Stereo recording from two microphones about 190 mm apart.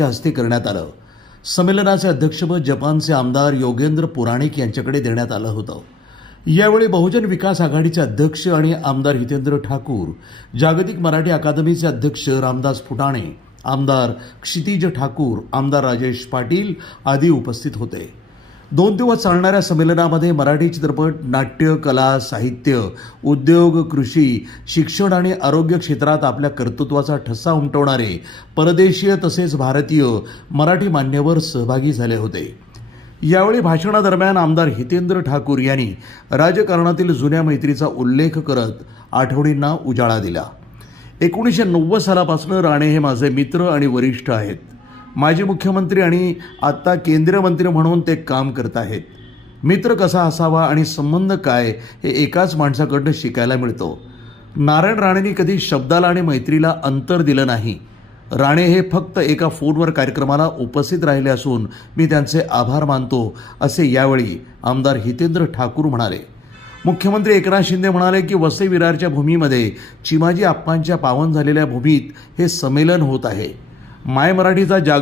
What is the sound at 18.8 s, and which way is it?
A man's voice, 20° left (ahead or behind).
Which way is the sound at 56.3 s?
15° left (ahead or behind).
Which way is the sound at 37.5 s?
15° left (ahead or behind).